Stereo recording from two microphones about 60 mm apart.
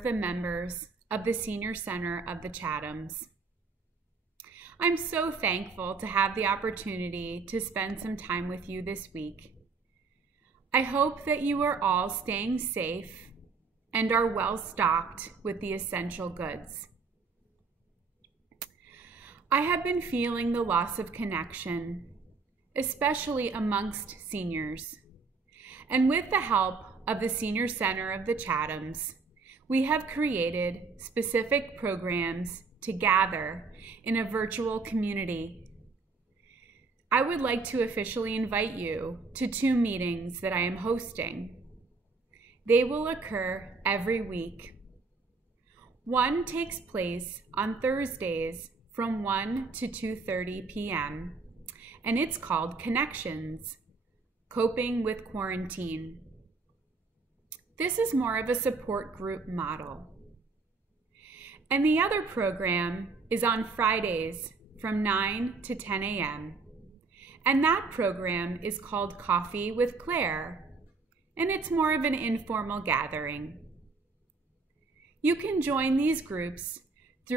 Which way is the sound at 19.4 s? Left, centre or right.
Right.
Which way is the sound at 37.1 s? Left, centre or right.
Right.